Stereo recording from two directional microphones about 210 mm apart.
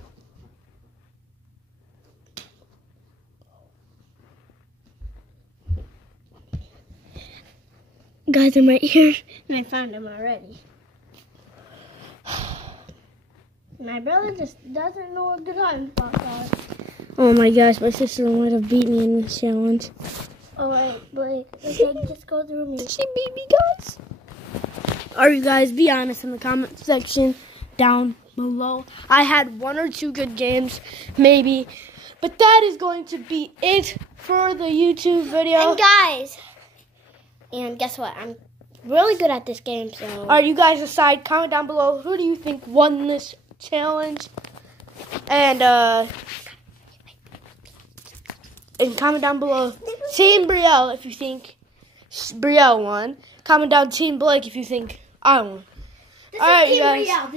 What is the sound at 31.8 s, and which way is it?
Speech, 20° right (ahead or behind).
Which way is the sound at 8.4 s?
45° right (ahead or behind).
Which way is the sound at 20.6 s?
65° right (ahead or behind).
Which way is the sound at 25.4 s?
15° left (ahead or behind).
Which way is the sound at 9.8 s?
60° right (ahead or behind).